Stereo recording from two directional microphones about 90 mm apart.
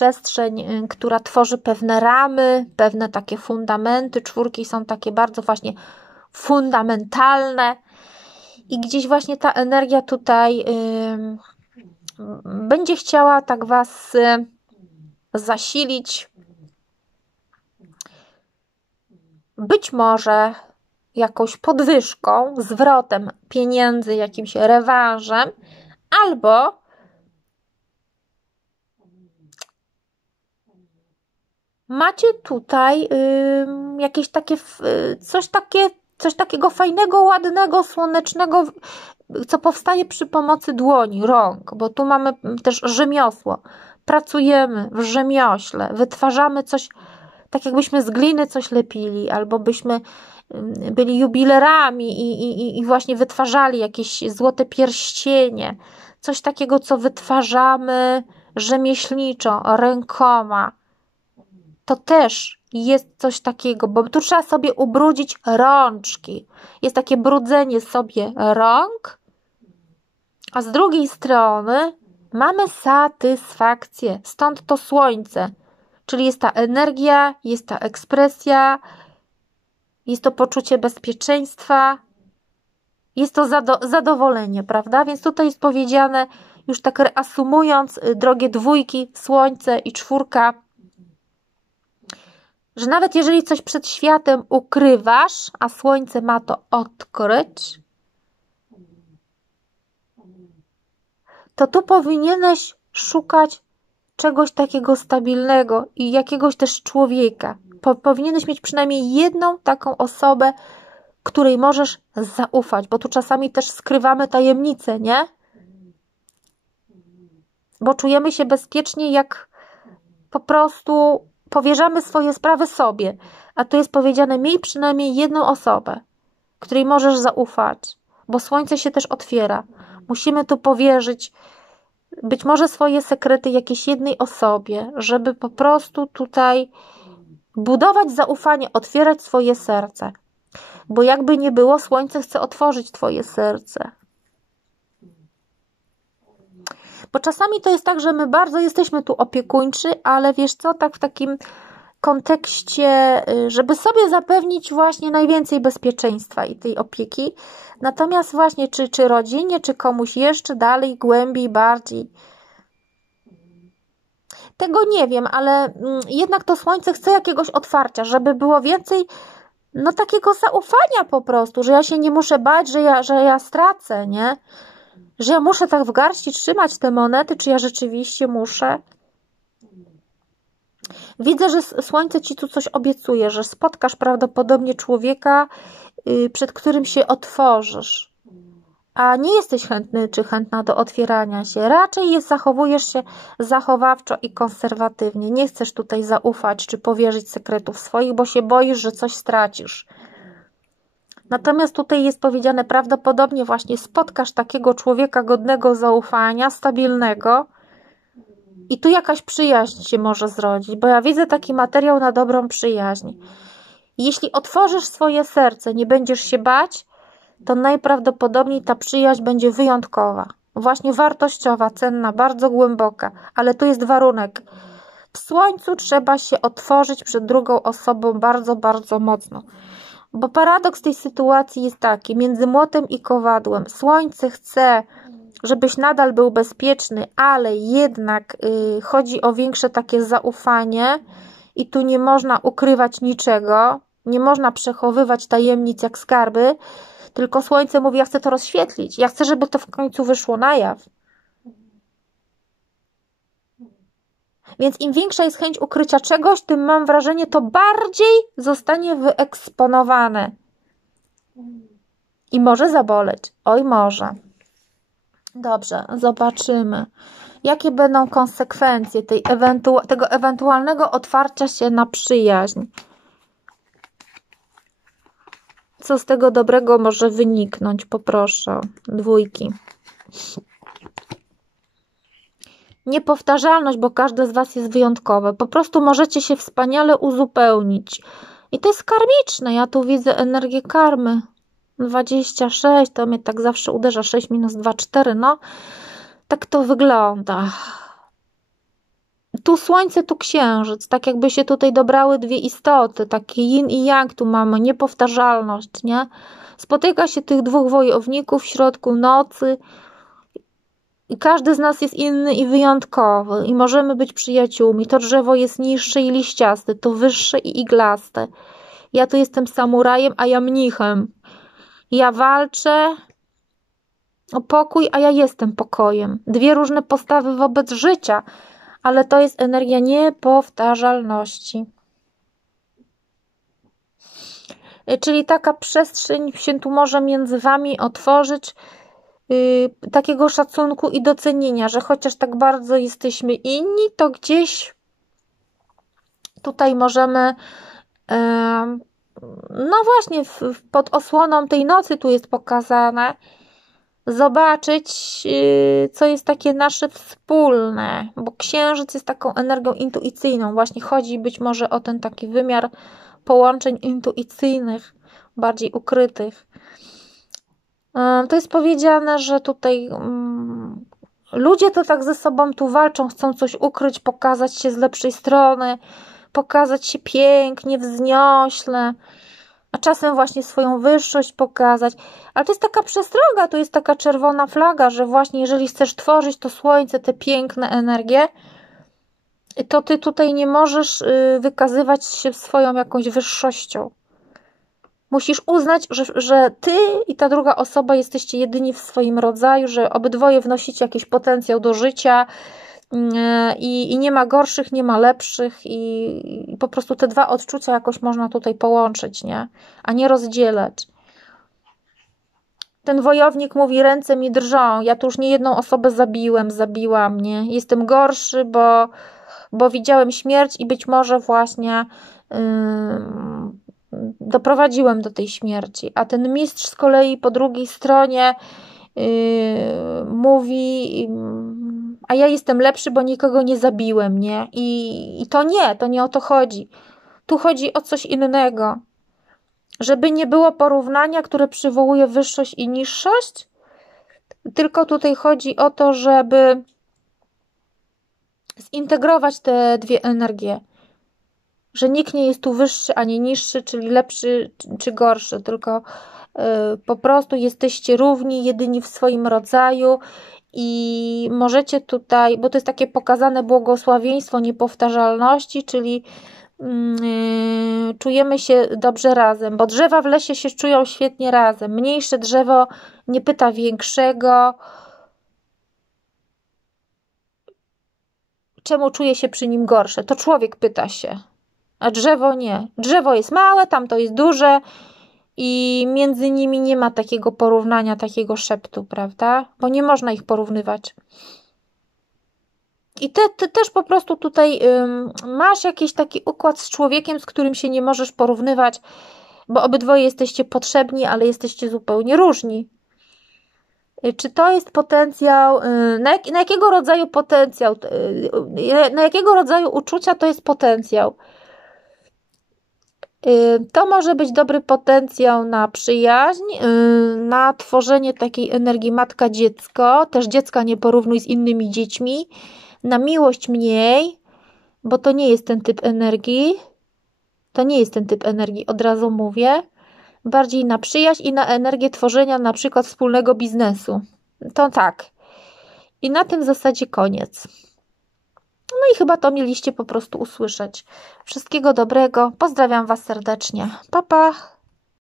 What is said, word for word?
przestrzeń, która tworzy pewne ramy, pewne takie fundamenty. Czwórki są takie bardzo właśnie fundamentalne i gdzieś właśnie ta energia tutaj yy, będzie chciała tak Was yy, zasilić. Być może jakąś podwyżką, zwrotem pieniędzy, jakimś rewanżem, albo macie tutaj y, jakieś takie, y, coś takie, coś takiego fajnego, ładnego, słonecznego, co powstaje przy pomocy dłoni, rąk, bo tu mamy też rzemiosło. Pracujemy w rzemiośle, wytwarzamy coś, tak jakbyśmy z gliny coś lepili, albo byśmy byli jubilerami i, i, i właśnie wytwarzali jakieś złote pierścienie. Coś takiego, co wytwarzamy rzemieślniczo, rękoma. To też jest coś takiego, bo tu trzeba sobie ubrudzić rączki. Jest takie brudzenie sobie rąk, a z drugiej strony mamy satysfakcję. Stąd to słońce. Czyli jest ta energia, jest ta ekspresja, jest to poczucie bezpieczeństwa, jest to zado zadowolenie, prawda? Więc tutaj jest powiedziane, już tak reasumując, drogie dwójki, słońce i czwórka, że nawet jeżeli coś przed światem ukrywasz, a słońce ma to odkryć, to tu powinieneś szukać czegoś takiego stabilnego i jakiegoś też człowieka. Po, powinieneś mieć przynajmniej jedną taką osobę, której możesz zaufać, bo tu czasami też skrywamy tajemnice, nie? Bo czujemy się bezpiecznie, jak po prostu powierzamy swoje sprawy sobie. A tu jest powiedziane, miej przynajmniej jedną osobę, której możesz zaufać, bo słońce się też otwiera. Musimy tu powierzyć być może swoje sekrety jakiejś jednej osobie, żeby po prostu tutaj budować zaufanie, otwierać swoje serce. Bo jakby nie było, słońce chce otworzyć Twoje serce. Bo czasami to jest tak, że my bardzo jesteśmy tu opiekuńczy, ale wiesz co, tak w takim kontekście, żeby sobie zapewnić właśnie najwięcej bezpieczeństwa i tej opieki. Natomiast właśnie czy, czy rodzinie, czy komuś jeszcze dalej, głębiej, bardziej. Tego nie wiem, ale jednak to słońce chce jakiegoś otwarcia, żeby było więcej no takiego zaufania po prostu, że ja się nie muszę bać, że ja, że ja stracę, nie? Że ja muszę tak w garści trzymać te monety, czy ja rzeczywiście muszę? Widzę, że słońce Ci tu coś obiecuje, że spotkasz prawdopodobnie człowieka, yy, przed którym się otworzysz. A nie jesteś chętny czy chętna do otwierania się. Raczej jest, zachowujesz się zachowawczo i konserwatywnie. Nie chcesz tutaj zaufać czy powierzyć sekretów swoich, bo się boisz, że coś stracisz. Natomiast tutaj jest powiedziane, prawdopodobnie właśnie spotkasz takiego człowieka godnego zaufania, stabilnego i tu jakaś przyjaźń się może zrodzić, bo ja widzę taki materiał na dobrą przyjaźń. Jeśli otworzysz swoje serce, nie będziesz się bać, to najprawdopodobniej ta przyjaźń będzie wyjątkowa, właśnie wartościowa, cenna, bardzo głęboka, ale tu jest warunek. W słońcu trzeba się otworzyć przed drugą osobą bardzo, bardzo mocno. Bo paradoks tej sytuacji jest taki, między młotem i kowadłem. Słońce chce, żebyś nadal był bezpieczny, ale jednak yy, chodzi o większe takie zaufanie i tu nie można ukrywać niczego, nie można przechowywać tajemnic jak skarby, tylko słońce mówi, ja chcę to rozświetlić, ja chcę, żeby to w końcu wyszło na jaw. Więc im większa jest chęć ukrycia czegoś, tym mam wrażenie, to bardziej zostanie wyeksponowane. I może zaboleć. Oj, może. Dobrze, zobaczymy. Jakie będą konsekwencje tej ewentu tego ewentualnego otwarcia się na przyjaźń? Co z tego dobrego może wyniknąć? Poproszę. Dwójki. niepowtarzalność, bo każdy z Was jest wyjątkowy. Po prostu możecie się wspaniale uzupełnić. I to jest karmiczne. Ja tu widzę energię karmy. dwadzieścia sześć, to mnie tak zawsze uderza. sześć minus dwa, cztery. No, tak to wygląda. Tu słońce, tu księżyc. Tak jakby się tutaj dobrały dwie istoty. Takie yin i yang tu mamy. Niepowtarzalność, nie? Spotyka się tych dwóch wojowników w środku nocy. I każdy z nas jest inny i wyjątkowy. I możemy być przyjaciółmi. To drzewo jest niższe i liściaste. To wyższe i iglaste. Ja tu jestem samurajem, a ja mnichem. Ja walczę o pokój, a ja jestem pokojem. Dwie różne postawy wobec życia. Ale to jest energia niepowtarzalności. Czyli taka przestrzeń się tu może między Wami otworzyć, yy, takiego szacunku i docenienia, że chociaż tak bardzo jesteśmy inni, to gdzieś tutaj możemy, yy, no właśnie w, pod osłoną tej nocy tu jest pokazane, zobaczyć, yy, co jest takie nasze wspólne, bo księżyc jest taką energią intuicyjną, właśnie chodzi być może o ten taki wymiar połączeń intuicyjnych, bardziej ukrytych. To jest powiedziane, że tutaj um, ludzie to tak ze sobą tu walczą, chcą coś ukryć, pokazać się z lepszej strony, pokazać się pięknie, wzniośle, a czasem właśnie swoją wyższość pokazać. Ale to jest taka przestroga, to jest taka czerwona flaga, że właśnie jeżeli chcesz tworzyć to słońce, te piękne energie, to ty tutaj nie możesz wykazywać się swoją jakąś wyższością. Musisz uznać, że, że ty i ta druga osoba jesteście jedyni w swoim rodzaju, że obydwoje wnosicie jakiś potencjał do życia i, i nie ma gorszych, nie ma lepszych i, i po prostu te dwa odczucia jakoś można tutaj połączyć, nie? A nie rozdzielać. Ten wojownik mówi, ręce mi drżą, ja tu już niejedną osobę zabiłem, zabiłam, nie? Jestem gorszy, bo, bo widziałem śmierć i być może właśnie yy, doprowadziłem do tej śmierci. A ten mistrz z kolei po drugiej stronie yy, mówi, yy, a ja jestem lepszy, bo nikogo nie zabiłem, nie? I, I to nie, to nie o to chodzi. Tu chodzi o coś innego. Żeby nie było porównania, które przywołuje wyższość i niższość, tylko tutaj chodzi o to, żeby zintegrować te dwie energie. Że nikt nie jest tu wyższy ani niższy, czyli lepszy czy gorszy, tylko yy, po prostu jesteście równi, jedyni w swoim rodzaju i możecie tutaj, bo to jest takie pokazane błogosławieństwo niepowtarzalności, czyli Yy, czujemy się dobrze razem, bo drzewa w lesie się czują świetnie razem. Mniejsze drzewo nie pyta większego, czemu czuje się przy nim gorsze. To człowiek pyta się, a drzewo nie. Drzewo jest małe, tamto jest duże i między nimi nie ma takiego porównania, takiego szeptu, prawda? Bo nie można ich porównywać. I ty, ty też po prostu tutaj ym, masz jakiś taki układ z człowiekiem, z którym się nie możesz porównywać, bo obydwoje jesteście potrzebni, ale jesteście zupełnie różni. Czy to jest potencjał, yy, na, jak, na jakiego rodzaju potencjał, yy, na jakiego rodzaju uczucia to jest potencjał? Yy, to może być dobry potencjał na przyjaźń, yy, na tworzenie takiej energii matka-dziecko, też dziecka nie porównuj z innymi dziećmi, na miłość mniej, bo to nie jest ten typ energii, to nie jest ten typ energii, od razu mówię, bardziej na przyjaźń i na energię tworzenia na przykład wspólnego biznesu. To tak. I na tym w zasadzie koniec. No i chyba to mieliście po prostu usłyszeć. Wszystkiego dobrego, pozdrawiam Was serdecznie. Pa, pa!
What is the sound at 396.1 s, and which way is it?
A woman's voice, 20° right (ahead or behind).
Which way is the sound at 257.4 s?
10° right (ahead or behind).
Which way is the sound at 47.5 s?
20° right (ahead or behind).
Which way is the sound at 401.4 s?
10° right (ahead or behind).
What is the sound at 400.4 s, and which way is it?
A woman's voice, 25° right (ahead or behind).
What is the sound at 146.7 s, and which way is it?
Speech, 25° right (ahead or behind).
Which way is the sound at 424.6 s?
5° right (ahead or behind).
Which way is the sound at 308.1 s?
10° right (ahead or behind).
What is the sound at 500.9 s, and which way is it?
Speech, 20° right (ahead or behind).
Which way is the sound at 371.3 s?
10° right (ahead or behind).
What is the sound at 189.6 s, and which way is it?
A woman's voice, 35° right (ahead or behind).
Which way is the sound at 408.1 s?
15° right (ahead or behind).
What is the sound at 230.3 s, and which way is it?
Speech, 35° right (ahead or behind).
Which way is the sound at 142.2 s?
15° right (ahead or behind).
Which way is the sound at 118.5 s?
10° right (ahead or behind).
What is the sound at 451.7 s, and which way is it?
A woman's voice, 5° left (ahead or behind).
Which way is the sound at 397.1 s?
10° right (ahead or behind).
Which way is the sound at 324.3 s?
15° right (ahead or behind).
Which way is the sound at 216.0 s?
20° right (ahead or behind).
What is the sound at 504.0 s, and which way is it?
Speech, 10° right (ahead or behind).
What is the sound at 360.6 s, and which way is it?
Speech, 15° right (ahead or behind).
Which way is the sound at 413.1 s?
20° right (ahead or behind).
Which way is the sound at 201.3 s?
25° right (ahead or behind).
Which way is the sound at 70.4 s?
Centre (ahead or behind).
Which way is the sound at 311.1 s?
10° right (ahead or behind).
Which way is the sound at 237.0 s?
35° right (ahead or behind).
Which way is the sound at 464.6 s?
5° left (ahead or behind).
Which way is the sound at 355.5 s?
5° right (ahead or behind).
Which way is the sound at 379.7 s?
10° right (ahead or behind).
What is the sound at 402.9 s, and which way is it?
A woman's voice, 5° right (ahead or behind).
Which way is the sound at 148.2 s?
30° right (ahead or behind).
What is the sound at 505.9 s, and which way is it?
Speech, 5° right (ahead or behind).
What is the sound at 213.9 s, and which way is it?
Speech, 40° right (ahead or behind).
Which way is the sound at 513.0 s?
5° right (ahead or behind).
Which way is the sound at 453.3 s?
15° left (ahead or behind).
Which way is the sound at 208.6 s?
35° right (ahead or behind).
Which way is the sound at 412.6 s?
5° right (ahead or behind).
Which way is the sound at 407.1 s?
30° right (ahead or behind).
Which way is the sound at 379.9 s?
30° right (ahead or behind).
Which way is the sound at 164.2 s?
40° right (ahead or behind).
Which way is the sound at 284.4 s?
10° right (ahead or behind).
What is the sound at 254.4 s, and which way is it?
A woman's voice, 30° right (ahead or behind).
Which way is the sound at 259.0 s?
45° right (ahead or behind).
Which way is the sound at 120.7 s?
30° right (ahead or behind).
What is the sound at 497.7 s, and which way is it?
Speech, 5° left (ahead or behind).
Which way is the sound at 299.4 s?
5° right (ahead or behind).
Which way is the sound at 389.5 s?
5° left (ahead or behind).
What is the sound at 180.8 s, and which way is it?
Speech, 35° right (ahead or behind).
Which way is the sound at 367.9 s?
10° right (ahead or behind).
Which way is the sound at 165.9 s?
50° right (ahead or behind).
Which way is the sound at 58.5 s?
Centre (ahead or behind).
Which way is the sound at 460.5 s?
5° right (ahead or behind).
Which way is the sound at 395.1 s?
5° right (ahead or behind).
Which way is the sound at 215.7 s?
40° right (ahead or behind).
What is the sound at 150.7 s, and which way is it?
Speech, 20° right (ahead or behind).